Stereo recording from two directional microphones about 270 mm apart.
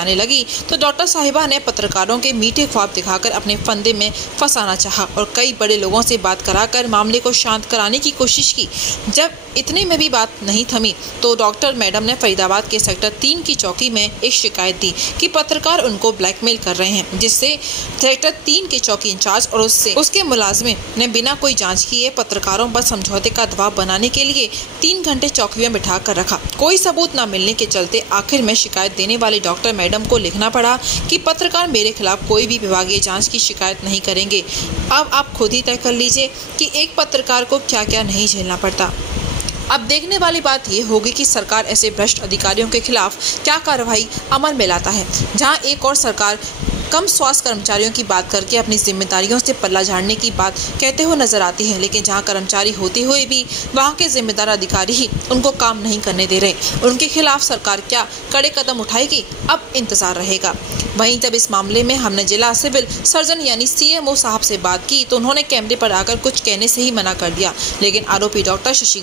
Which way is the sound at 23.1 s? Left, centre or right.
Right.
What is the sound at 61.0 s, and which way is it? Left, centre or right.
A woman's voice, centre.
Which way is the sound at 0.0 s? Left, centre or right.
Centre.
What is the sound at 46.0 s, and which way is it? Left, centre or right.
A woman's voice, centre.